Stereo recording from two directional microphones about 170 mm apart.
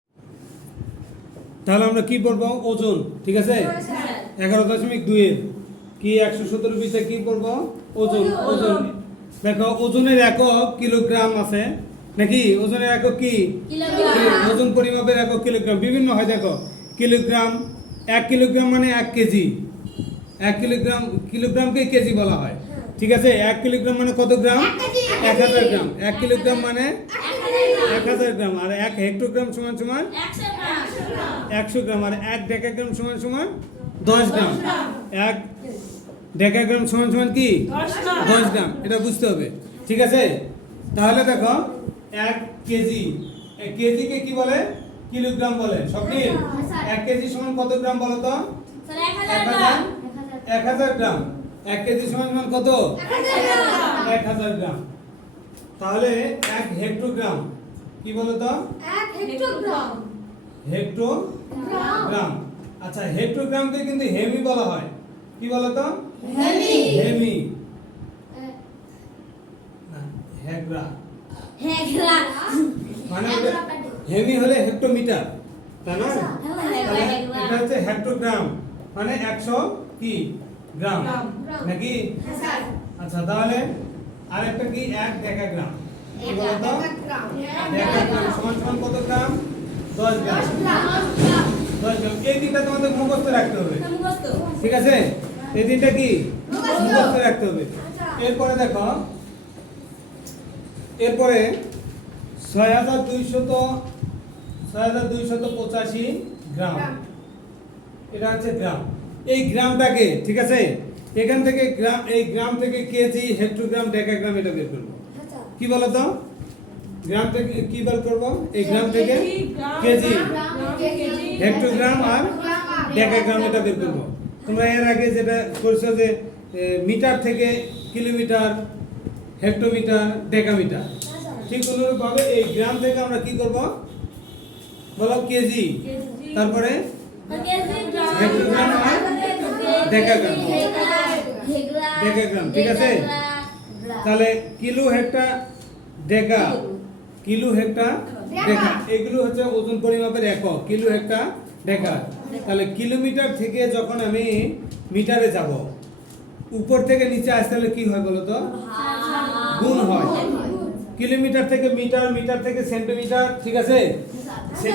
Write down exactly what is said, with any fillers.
তাহলে আমরা কি পড়বো ওজন ঠিক আছে এগারো দশমিক দুই এর কি একশো সতেরো বিষয়ে কি পড়বো ওজন ওজন দেখো ওজনের একক কিলোগ্রাম আছে নাকি ওজনের একক কি ওজন পরিমাপের একক কিলোগ্রাম বিভিন্ন হয় দেখো কিলোগ্রাম এক কিলোগ্রাম মানে এক কেজি এক কিলোগ্রাম কিলোগ্রামকে কেজি বলা হয় ঠিক আছে এক কিলোগ্রাম মানে কত গ্রাম এক হাজার গ্রাম এক কিলোগ্রাম মানে এক হাজার গ্রাম আর এক হেক্টোগ্রাম সমান সমান একশো গ্রাম আর এক ডেকাগ্রাম সমান সমান দশ গ্রাম এক ডেকাগ্রাম সমান সমান কি দশ গ্রাম এটা বুঝতে হবে ঠিক আছে তাহলে দেখো এক কেজি এক কেজিকে কি বলে কিলোগ্রাম বলে স্বপ্নিল এক কেজি সমান কত গ্রাম বলো তো এক হাজার গ্রাম এক কেজি সমান সমান কত এক হাজার গ্রাম তাহলে এক হেক্টোগ্রাম কি বলো তো এক হেক্টোগ্রাম হেক্টোগ্রাম আচ্ছা হেক্টোগ্রামকে কিন্তু হেমি বলা হয় কি বলো তো হেমি হেমি না হেগ্রা হেগ্রা মানে হেমি হলে হেক্টোমিটার তাই না এটা হচ্ছে হেক্টোগ্রাম মানে একশো কি গ্রাম নাকি আচ্ছা তাহলে আরেকটা কি এক ডেকাগ্রাম কি বলো তো ডেকাগ্রাম সমান সমান কত গ্রাম দশ গ্রাম দশ গ্রাম এই তিনটা তোমাদের মুখস্থ রাখতে হবে ঠিক আছে এই তিনটা কি মুখস্থ রাখতে হবে এরপরে দেখো এরপরে ছয় হাজার দুইশত ছয় হাজার দুইশত পঁচাশি গ্রাম এটা হচ্ছে গ্রাম এই গ্রামটাকে ঠিক আছে এখান থেকে গ্রাম এই গ্রাম থেকে কেজি হেক্টোগ্রাম ডেকাগ্রাম এটা বের করব কি বলো তো গ্রাম থেকে কি বের করব এই গ্রাম থেকে কেজি হেক্টোগ্রাম আর ডেকাগ্রাম এটা বের করব তোমরা এর আগে যেটা করছো যে মিটার থেকে কিলোমিটার হেক্টোমিটার ডেকামিটার ঠিক অনুরূপভাবে এই গ্রাম থেকে আমরা কি করব বলো কেজি তারপরে হেক্টোগ্রাম আর ডেকাগ্রাম ডেকাগ্রাম ঠিক আছে তাহলে কিলো হেক্টর ডেকা কিলো হেক্টর ডেকা এগুলো হচ্ছে ওজন পরিমাপের একক কিলো হেক্টর ডেকা তাহলে কিলোমিটার থেকে যখন আমি মিটারে যাব উপর থেকে নিচে আসতে হলে কি হয় বলো তো গুণ হয় কিলোমিটার থেকে মিটার মিটার থেকে সেন্টিমিটার ঠিক আছে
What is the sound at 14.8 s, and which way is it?
A man's voice, 70° left (ahead or behind).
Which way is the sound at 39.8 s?
45° left (ahead or behind).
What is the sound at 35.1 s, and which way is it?
A man's voice, 50° left (ahead or behind).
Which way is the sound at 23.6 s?
45° left (ahead or behind).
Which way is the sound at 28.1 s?
55° left (ahead or behind).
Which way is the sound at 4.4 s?
60° left (ahead or behind).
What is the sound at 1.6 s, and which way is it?
A man's voice, 70° left (ahead or behind).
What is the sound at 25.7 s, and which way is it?
Speech, 55° left (ahead or behind).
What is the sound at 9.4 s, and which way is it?
A man's voice, 40° left (ahead or behind).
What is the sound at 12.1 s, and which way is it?
A man's voice, 55° left (ahead or behind).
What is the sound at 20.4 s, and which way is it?
A man's voice, 65° left (ahead or behind).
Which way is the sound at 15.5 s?
50° left (ahead or behind).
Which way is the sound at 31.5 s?
50° left (ahead or behind).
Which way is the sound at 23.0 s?
50° left (ahead or behind).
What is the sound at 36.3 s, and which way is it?
Speech, 55° left (ahead or behind).